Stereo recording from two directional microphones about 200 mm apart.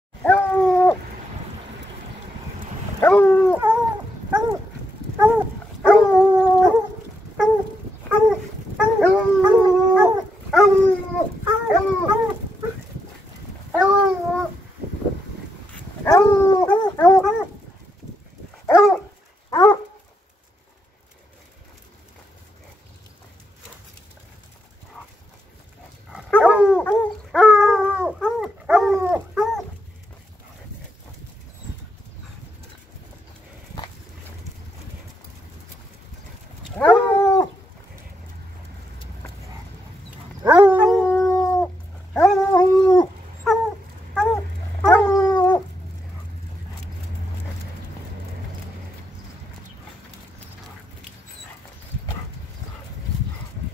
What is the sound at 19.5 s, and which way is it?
Dog, 20° left (ahead or behind).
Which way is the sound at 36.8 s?
10° left (ahead or behind).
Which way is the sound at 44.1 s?
5° left (ahead or behind).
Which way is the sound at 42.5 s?
20° left (ahead or behind).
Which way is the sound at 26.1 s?
Centre (ahead or behind).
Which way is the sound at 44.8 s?
10° left (ahead or behind).